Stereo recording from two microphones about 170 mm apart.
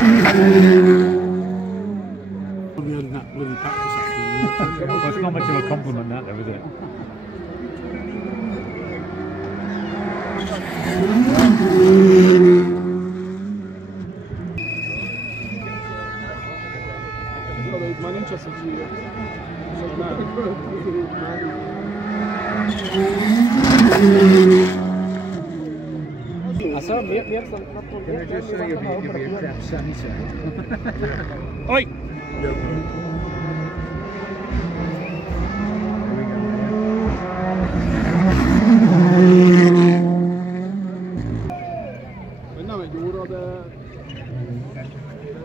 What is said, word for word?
Well, it's not much of a compliment that though, is it? Ma non c'è sigillo. Can I just say you'll be, you'll be a crap sunset? Oi! Nem egy óra, de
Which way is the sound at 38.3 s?
20° left (ahead or behind).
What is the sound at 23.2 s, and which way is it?
Vehicle, 25° left (ahead or behind).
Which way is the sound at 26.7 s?
35° left (ahead or behind).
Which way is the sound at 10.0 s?
10° left (ahead or behind).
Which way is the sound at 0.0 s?
15° left (ahead or behind).